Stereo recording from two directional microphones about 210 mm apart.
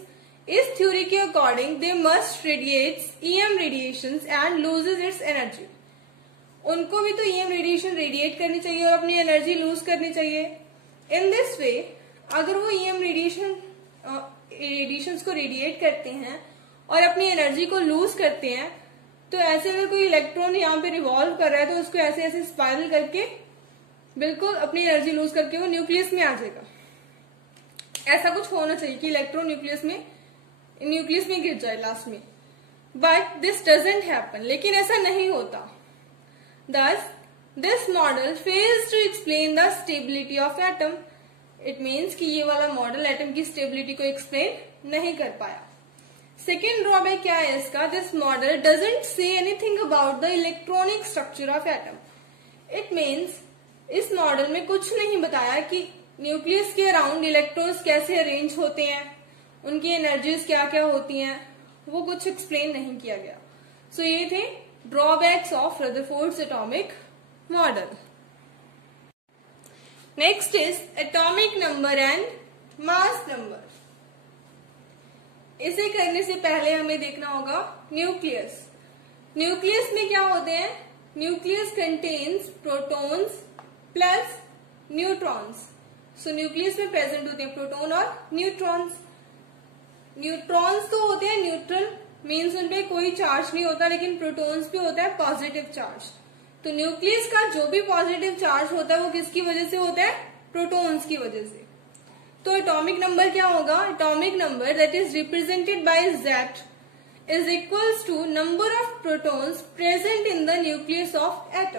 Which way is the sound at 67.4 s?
50° right (ahead or behind).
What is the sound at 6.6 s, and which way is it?
A woman's voice, 45° right (ahead or behind).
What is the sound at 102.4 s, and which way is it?
A woman's voice, 45° right (ahead or behind).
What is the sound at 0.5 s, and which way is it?
A woman's voice, 45° right (ahead or behind).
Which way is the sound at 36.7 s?
50° right (ahead or behind).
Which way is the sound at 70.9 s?
40° right (ahead or behind).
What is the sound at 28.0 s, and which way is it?
A woman's voice, 50° right (ahead or behind).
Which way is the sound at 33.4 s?
50° right (ahead or behind).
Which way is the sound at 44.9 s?
45° right (ahead or behind).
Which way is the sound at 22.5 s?
45° right (ahead or behind).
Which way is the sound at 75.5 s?
45° right (ahead or behind).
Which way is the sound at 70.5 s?
25° right (ahead or behind).